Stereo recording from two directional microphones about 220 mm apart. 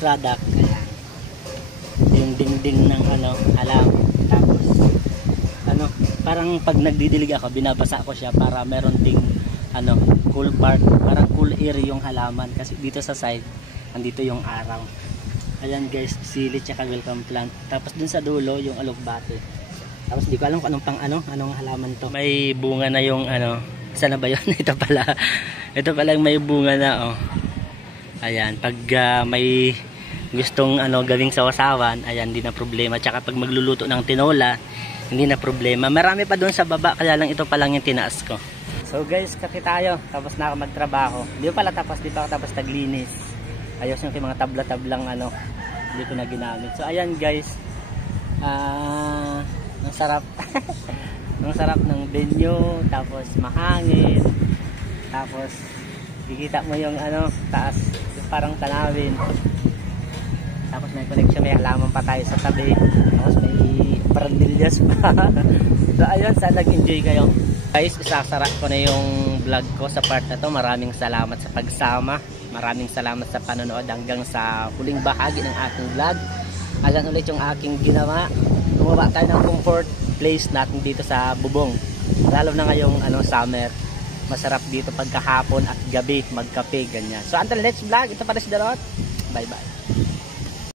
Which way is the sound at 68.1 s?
10° right (ahead or behind).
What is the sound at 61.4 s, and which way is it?
Speech, 10° right (ahead or behind).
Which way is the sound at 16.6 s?
35° right (ahead or behind).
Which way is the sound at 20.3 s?
35° right (ahead or behind).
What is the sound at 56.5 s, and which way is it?
Speech, 10° right (ahead or behind).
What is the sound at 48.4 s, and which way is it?
Lullaby, 25° right (ahead or behind).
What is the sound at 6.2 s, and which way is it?
Speech, 30° right (ahead or behind).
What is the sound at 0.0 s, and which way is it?
Speech, 30° right (ahead or behind).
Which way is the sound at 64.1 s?
10° right (ahead or behind).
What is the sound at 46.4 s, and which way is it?
Speech, 5° right (ahead or behind).